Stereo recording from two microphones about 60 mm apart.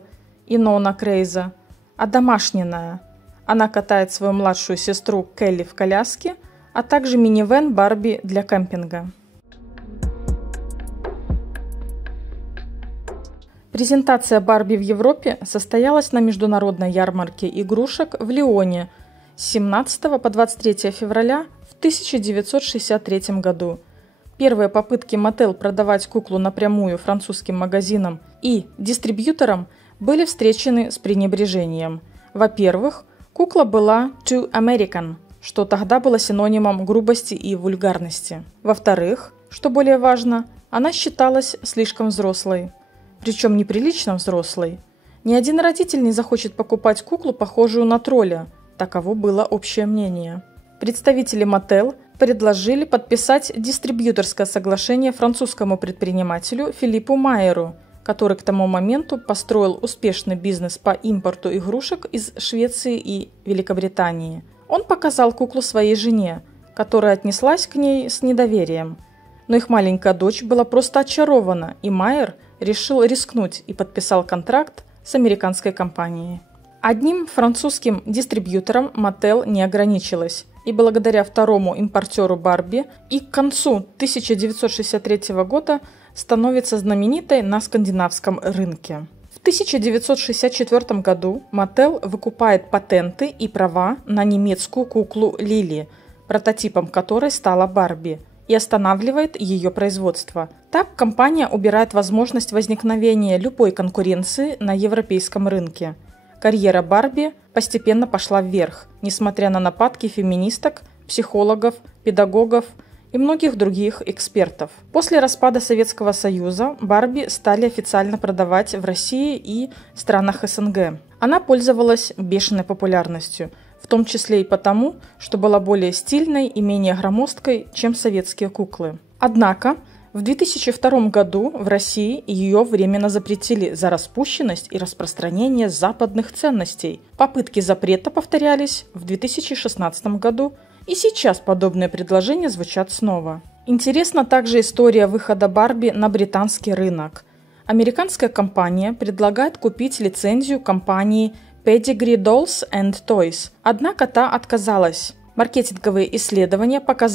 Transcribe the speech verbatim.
Инона Крейза, одомашненная. Она катает свою младшую сестру Келли в коляске, а также минивэн Барби для кемпинга. Презентация Барби в Европе состоялась на международной ярмарке игрушек в Лионе с семнадцатого по двадцать третье февраля в тысяча девятьсот шестьдесят третьем году. Первые попытки Mattel продавать куклу напрямую французским магазинам и дистрибьюторам были встречены с пренебрежением. Во-первых, кукла была too American, что тогда было синонимом грубости и вульгарности. Во-вторых, что более важно, она считалась слишком взрослой. Причем неприлично взрослой. Ни один родитель не захочет покупать куклу, похожую на тролля. Таково было общее мнение. Представители Mattel предложили подписать дистрибьюторское соглашение французскому предпринимателю Филиппу Майеру, который к тому моменту построил успешный бизнес по импорту игрушек из Швеции и Великобритании. Он показал куклу своей жене, которая отнеслась к ней с недоверием. Но их маленькая дочь была просто очарована, и Майер решил рискнуть и подписал контракт с американской компанией. Одним французским дистрибьютором Mattel не ограничилась, и благодаря второму импортеру Барби и к концу тысяча девятьсот шестьдесят третьего года становится знаменитой на скандинавском рынке. В тысяча девятьсот шестьдесят четвёртом году Mattel выкупает патенты и права на немецкую куклу Лили, прототипом которой стала Барби, и останавливает ее производство. Так компания убирает возможность возникновения любой конкуренции на европейском рынке. Карьера Барби постепенно пошла вверх, несмотря на нападки феминисток, психологов, педагогов и многих других экспертов. После распада Советского Союза Барби стали официально продавать в России и странах эс эн гэ. Она пользовалась бешеной популярностью, в том числе и потому, что была более стильной и менее громоздкой, чем советские куклы. Однако в две тысячи втором году в России ее временно запретили за распущенность и распространение западных ценностей. Попытки запрета повторялись в две тысячи шестнадцатом году, и сейчас подобные предложения звучат снова. Интересна также история выхода Барби на британский рынок. Американская компания предлагает купить лицензию компании Pedigree Dolls and Toys, однако та отказалась. Маркетинговые исследования показали,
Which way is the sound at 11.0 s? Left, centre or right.
Centre.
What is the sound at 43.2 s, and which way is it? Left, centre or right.
A woman's voice, centre.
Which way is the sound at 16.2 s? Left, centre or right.
Centre.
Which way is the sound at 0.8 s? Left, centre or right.
Centre.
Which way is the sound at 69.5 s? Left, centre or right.
Centre.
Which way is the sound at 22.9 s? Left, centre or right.
Right.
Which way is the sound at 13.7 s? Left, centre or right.
Right.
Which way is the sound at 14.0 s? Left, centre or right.
Right.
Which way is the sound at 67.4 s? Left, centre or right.
Centre.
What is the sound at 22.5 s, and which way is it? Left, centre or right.
A woman's voice, centre.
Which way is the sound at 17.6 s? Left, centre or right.
Centre.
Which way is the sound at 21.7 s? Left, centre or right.
Centre.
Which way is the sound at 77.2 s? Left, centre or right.
Centre.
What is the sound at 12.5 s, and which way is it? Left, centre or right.
Music, right.